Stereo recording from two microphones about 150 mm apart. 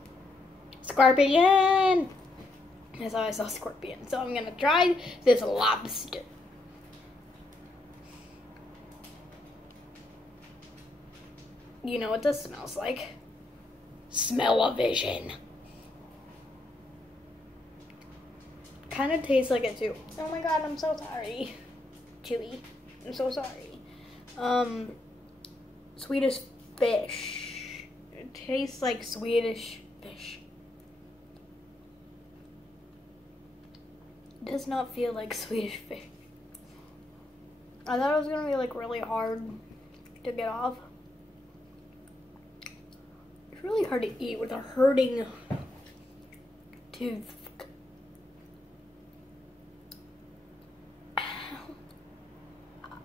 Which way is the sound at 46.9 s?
Centre (ahead or behind).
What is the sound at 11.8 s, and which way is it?
A woman's voice, 5° right (ahead or behind).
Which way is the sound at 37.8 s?
5° left (ahead or behind).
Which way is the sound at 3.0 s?
5° right (ahead or behind).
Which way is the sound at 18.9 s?
10° right (ahead or behind).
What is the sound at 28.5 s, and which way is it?
A woman's voice, 20° left (ahead or behind).